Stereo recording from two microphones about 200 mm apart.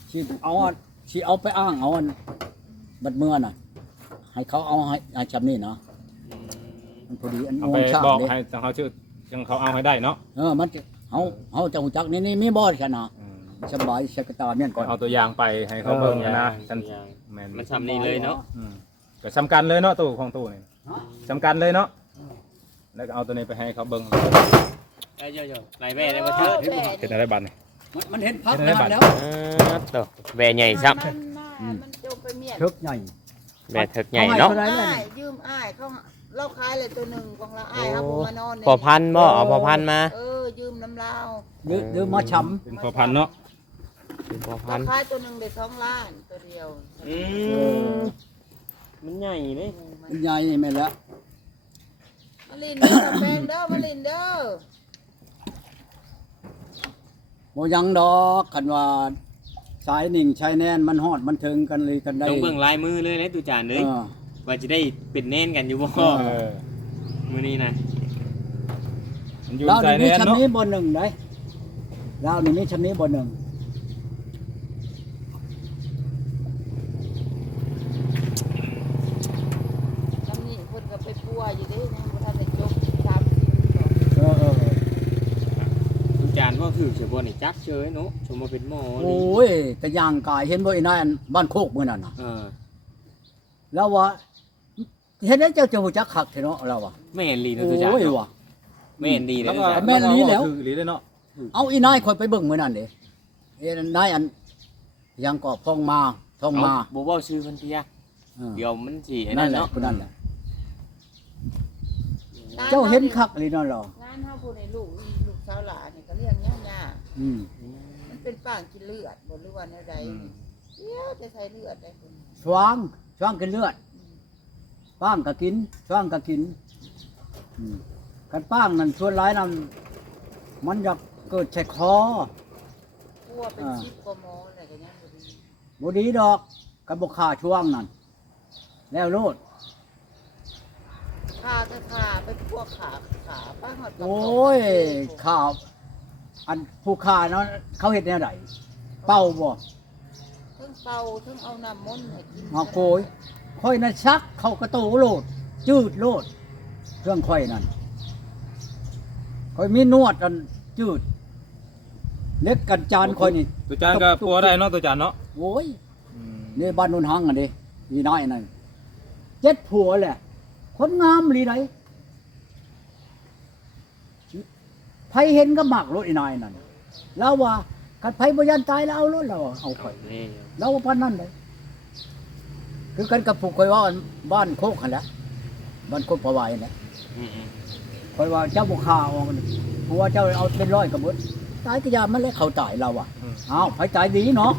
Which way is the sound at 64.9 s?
30° left (ahead or behind).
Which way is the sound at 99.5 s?
25° right (ahead or behind).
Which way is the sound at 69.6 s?
25° right (ahead or behind).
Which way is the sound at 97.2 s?
25° left (ahead or behind).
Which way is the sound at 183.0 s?
20° right (ahead or behind).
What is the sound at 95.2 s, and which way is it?
Speech, 20° right (ahead or behind).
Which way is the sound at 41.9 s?
20° right (ahead or behind).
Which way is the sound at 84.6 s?
60° left (ahead or behind).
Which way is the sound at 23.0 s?
20° right (ahead or behind).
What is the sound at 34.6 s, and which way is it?
Speech, 20° left (ahead or behind).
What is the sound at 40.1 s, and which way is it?
Speech, 20° left (ahead or behind).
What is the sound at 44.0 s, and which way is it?
Pigeon, 10° right (ahead or behind).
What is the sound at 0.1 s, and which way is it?
Speech, 25° right (ahead or behind).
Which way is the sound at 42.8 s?
35° right (ahead or behind).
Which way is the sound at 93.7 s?
20° right (ahead or behind).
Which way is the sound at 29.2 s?
5° left (ahead or behind).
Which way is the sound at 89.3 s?
25° right (ahead or behind).